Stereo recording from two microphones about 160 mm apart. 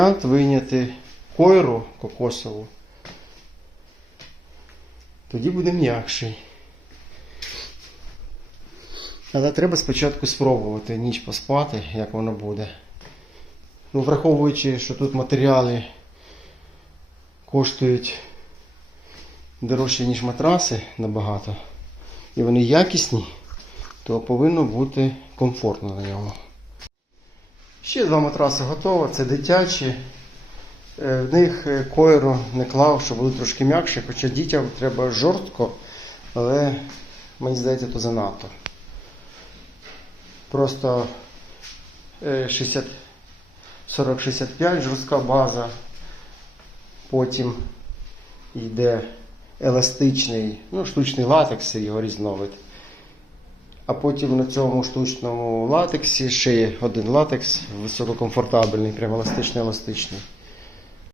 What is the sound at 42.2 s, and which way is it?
Speech, 10° left (ahead or behind).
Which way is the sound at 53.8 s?
15° left (ahead or behind).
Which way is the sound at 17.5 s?
10° right (ahead or behind).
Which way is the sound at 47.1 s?
15° left (ahead or behind).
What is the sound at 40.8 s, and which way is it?
Speech, 20° left (ahead or behind).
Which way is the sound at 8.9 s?
30° right (ahead or behind).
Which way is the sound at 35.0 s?
25° left (ahead or behind).